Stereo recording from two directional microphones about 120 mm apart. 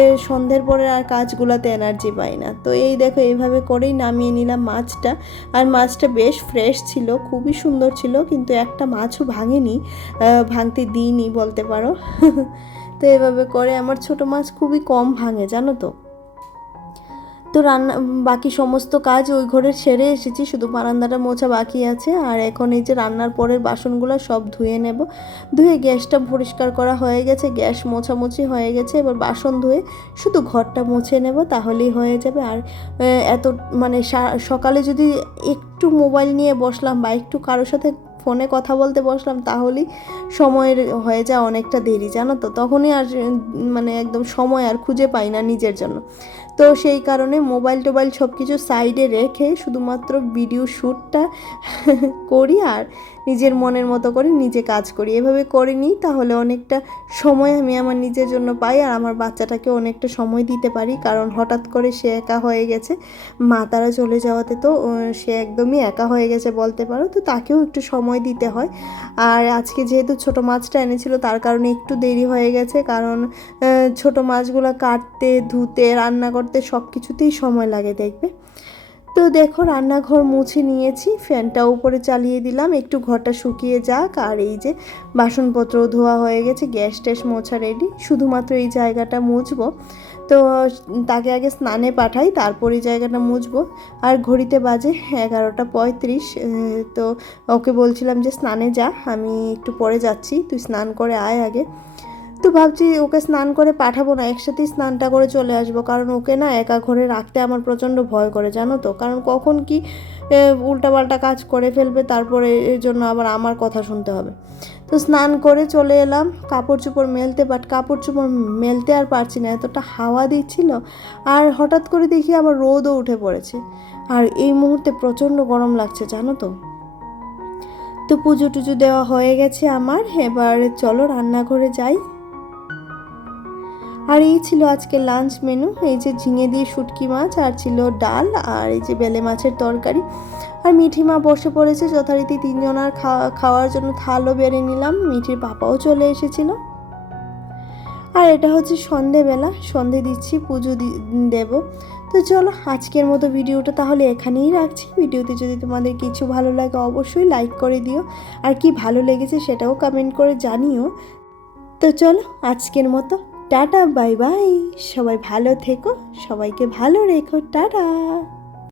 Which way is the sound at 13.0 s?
35° left (ahead or behind).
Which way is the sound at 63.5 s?
25° left (ahead or behind).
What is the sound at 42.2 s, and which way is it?
A woman's voice, 35° left (ahead or behind).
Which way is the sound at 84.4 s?
30° left (ahead or behind).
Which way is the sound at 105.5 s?
35° left (ahead or behind).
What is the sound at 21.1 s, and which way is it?
A woman's voice, 30° left (ahead or behind).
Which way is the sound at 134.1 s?
35° left (ahead or behind).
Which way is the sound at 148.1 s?
40° left (ahead or behind).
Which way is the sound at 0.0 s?
55° left (ahead or behind).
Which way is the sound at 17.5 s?
40° left (ahead or behind).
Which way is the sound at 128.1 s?
45° left (ahead or behind).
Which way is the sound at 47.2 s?
15° left (ahead or behind).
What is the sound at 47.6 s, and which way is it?
A woman's voice, 30° left (ahead or behind).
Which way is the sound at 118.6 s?
40° left (ahead or behind).